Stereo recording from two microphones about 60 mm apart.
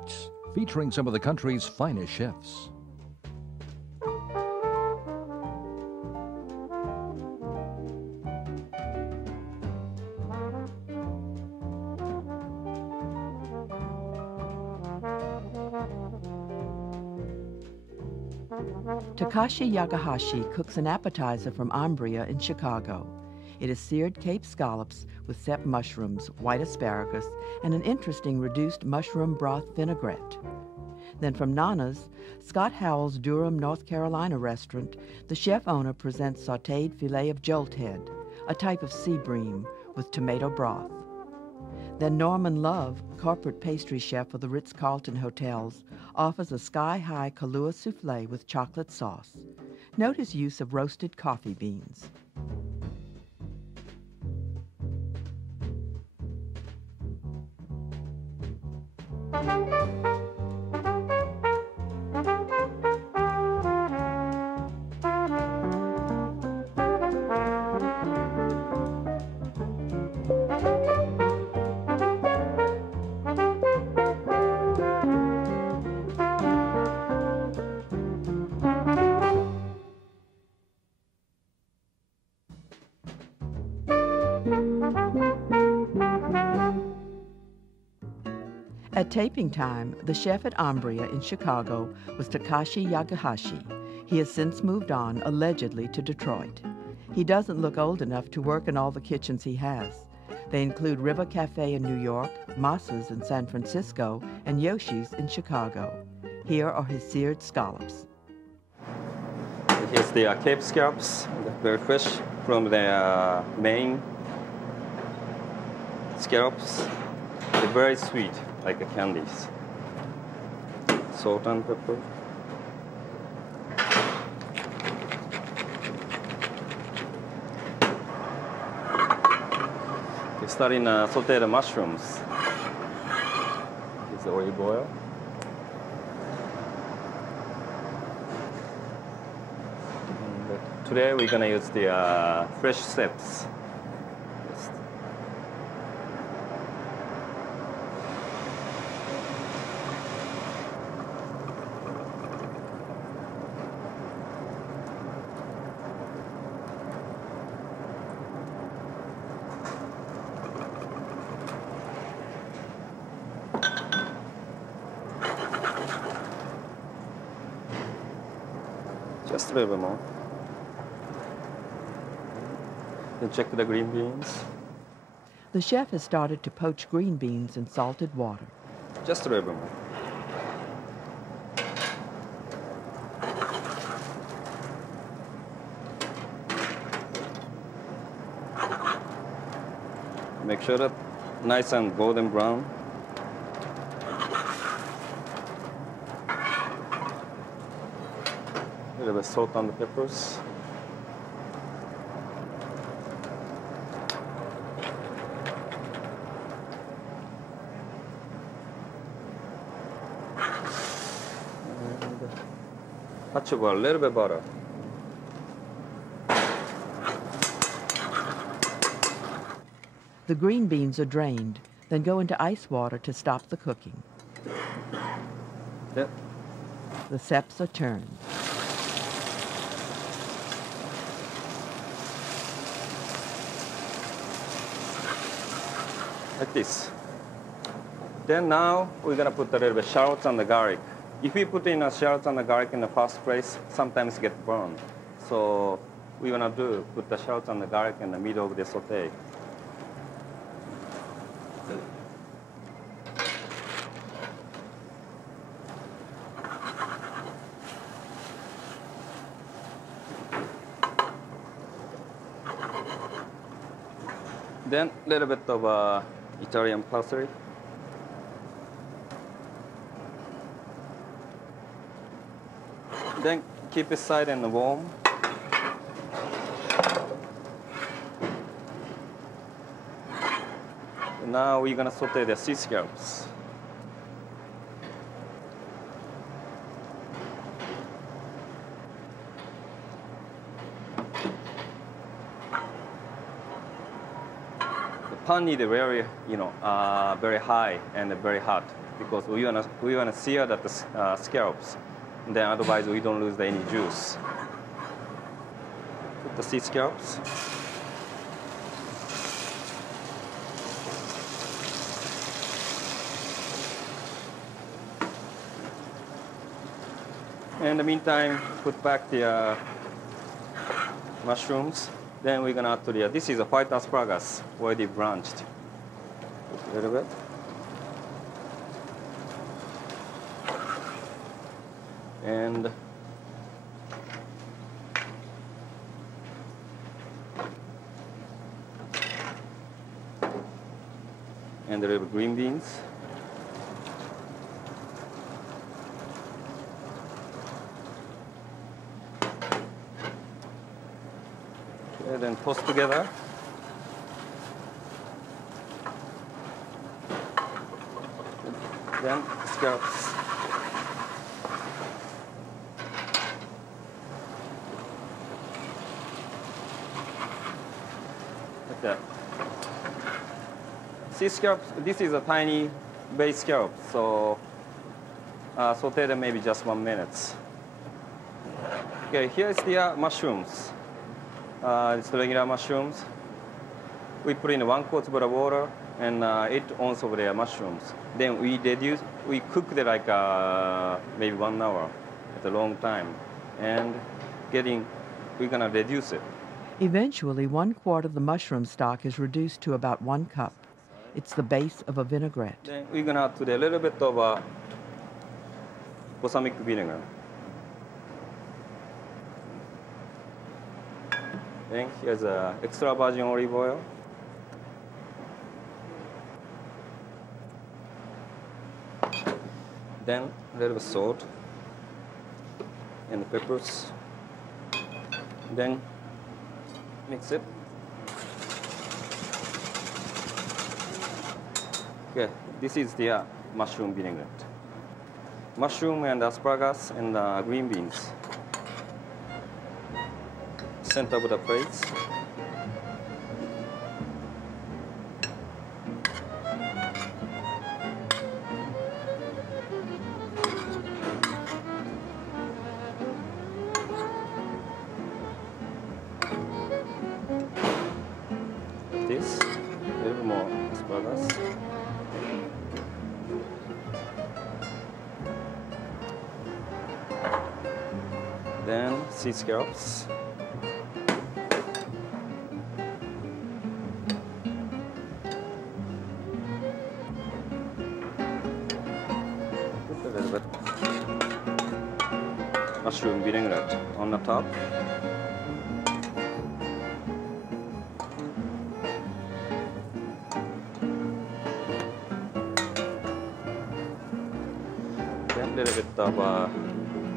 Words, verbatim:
featuring some of the country's finest chefs. Takashi Yagahashi cooks an appetizer from Umbria in Chicago. It is seared Cape scallops with cep mushrooms, white asparagus, and an interesting reduced mushroom broth vinaigrette. Then from Nana's, Scott Howell's Durham, North Carolina restaurant, the chef-owner presents sautéed filet of jolthead, a type of sea bream, with tomato broth. Then Norman Love, corporate pastry chef of the Ritz-Carlton hotels, offers a sky-high Kahlua souffle with chocolate sauce. Note his use of roasted coffee beans. At taping time, the chef at Umbria in Chicago was Takashi Yagahashi. He has since moved on, allegedly, to Detroit. He doesn't look old enough to work in all the kitchens he has. They include River Cafe in New York, Massa's in San Francisco, and Yoshi's in Chicago. Here are his seared scallops. Here's the uh, Cape scallops, very fresh from the uh, Maine scallops. They're very sweet, like the candies. Salt and pepper. We're starting uh, sauteed mushrooms. Here's the olive oil. And today we're gonna use the uh, fresh ceps. Just a little bit more. Then check the green beans. The chef has started to poach green beans in salted water. Just a little bit more. Make sure that nice and golden brown. A little bit of salt on the peppers. And a touch of a little bit of butter. The green beans are drained, then go into ice water to stop the cooking. Yep. The ceps are turned. Like this. Then now we're gonna put a little bit of shallots and the garlic. If we put in a shallots and the garlic in the first place, sometimes get burned. So we wanna do put the shallots and the garlic in the middle of the saute. Then a little bit of uh, Italian parsley. Then keep it side and warm. Now we're gonna saute the sea scallops. The pan is very, you know, uh, very high and very hot because we wanna we wanna sear that the uh, scallops. Then otherwise we don't lose any juice. Put the sea scallops. In the meantime, put back the uh, mushrooms. Then we're gonna add to the, uh, this is a white asparagus, already branched. Put a little bit. And and a little green beans. And then toss together. Then scallops. Like that. Sea scallops, this is a tiny bay scallop, so uh, saute them maybe just one minute. Okay, here's the uh, mushrooms. Uh, it's the regular mushrooms. We put in one quart of water and uh, eight ounces of the mushrooms. Then we reduce, we cook it like uh, maybe one hour. It's a long time. And getting, we're gonna reduce it. Eventually, one quart of the mushroom stock is reduced to about one cup. It's the base of a vinaigrette. Then we're gonna add to the, a little bit of uh, balsamic vinegar. Then here's a extra virgin olive oil. Then a little bit of salt and peppers. Then mix it. Okay, this is the uh, mushroom vinaigrette. Mushroom and asparagus and uh, green beans. Center of the plates. This, a little bit more asparagus. Then sea scallops. Mushroom vinaigrette on the top. Then a little bit of uh,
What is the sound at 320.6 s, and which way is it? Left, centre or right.
Speech, left.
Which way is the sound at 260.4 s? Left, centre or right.
Left.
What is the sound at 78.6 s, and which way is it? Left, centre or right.
Music, left.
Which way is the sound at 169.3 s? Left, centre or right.
Left.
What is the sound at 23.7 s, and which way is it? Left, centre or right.
Speech, left.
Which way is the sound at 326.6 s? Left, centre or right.
Left.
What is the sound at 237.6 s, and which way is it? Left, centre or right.
Speech, left.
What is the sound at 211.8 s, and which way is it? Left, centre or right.
Bird, left.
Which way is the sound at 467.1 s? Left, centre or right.
Left.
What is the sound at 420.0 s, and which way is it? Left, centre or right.
Speech, left.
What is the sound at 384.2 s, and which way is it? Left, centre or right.
Speech, left.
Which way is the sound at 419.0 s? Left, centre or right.
Left.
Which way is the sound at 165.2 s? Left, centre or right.
Left.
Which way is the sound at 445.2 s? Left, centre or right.
Left.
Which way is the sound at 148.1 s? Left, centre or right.
Left.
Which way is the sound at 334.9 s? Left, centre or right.
Left.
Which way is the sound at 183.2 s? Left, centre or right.
Left.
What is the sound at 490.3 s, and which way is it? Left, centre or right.
Music, left.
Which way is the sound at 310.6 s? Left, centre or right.
Left.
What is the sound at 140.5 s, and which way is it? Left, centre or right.
Speech, left.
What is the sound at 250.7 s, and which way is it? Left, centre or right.
Boat, left.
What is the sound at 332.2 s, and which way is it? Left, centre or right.
Speech, left.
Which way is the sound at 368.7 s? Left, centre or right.
Left.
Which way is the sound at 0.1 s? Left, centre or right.
Left.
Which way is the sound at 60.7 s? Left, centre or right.
Left.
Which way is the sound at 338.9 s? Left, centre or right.
Left.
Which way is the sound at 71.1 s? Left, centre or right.
Left.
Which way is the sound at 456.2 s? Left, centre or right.
Left.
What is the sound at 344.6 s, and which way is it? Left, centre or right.
Boat, left.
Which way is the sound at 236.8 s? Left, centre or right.
Left.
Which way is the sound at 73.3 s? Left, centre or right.
Left.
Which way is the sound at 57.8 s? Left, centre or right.
Left.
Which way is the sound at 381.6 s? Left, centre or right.
Left.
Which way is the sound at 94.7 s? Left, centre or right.
Left.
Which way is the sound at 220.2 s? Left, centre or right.
Left.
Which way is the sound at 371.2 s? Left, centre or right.
Left.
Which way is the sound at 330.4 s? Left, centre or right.
Left.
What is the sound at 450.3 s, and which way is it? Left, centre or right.
Music, left.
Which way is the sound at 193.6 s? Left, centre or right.
Left.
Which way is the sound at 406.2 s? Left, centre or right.
Left.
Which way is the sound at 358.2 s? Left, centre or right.
Left.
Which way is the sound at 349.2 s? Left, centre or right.
Left.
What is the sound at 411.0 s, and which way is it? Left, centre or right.
Speech, left.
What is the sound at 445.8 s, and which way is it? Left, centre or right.
Music, left.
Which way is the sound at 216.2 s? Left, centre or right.
Left.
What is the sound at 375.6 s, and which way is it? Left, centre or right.
Speech, left.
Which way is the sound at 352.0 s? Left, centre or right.
Left.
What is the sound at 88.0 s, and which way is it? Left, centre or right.
Speech, left.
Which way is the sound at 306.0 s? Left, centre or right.
Left.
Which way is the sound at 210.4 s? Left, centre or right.
Left.